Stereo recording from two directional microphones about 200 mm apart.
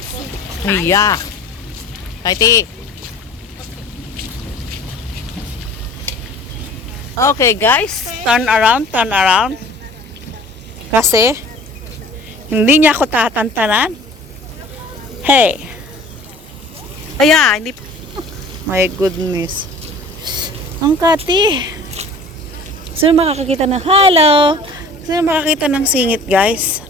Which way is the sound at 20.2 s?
20° right (ahead or behind).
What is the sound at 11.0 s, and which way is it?
Speech, 15° right (ahead or behind).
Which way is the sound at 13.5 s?
10° right (ahead or behind).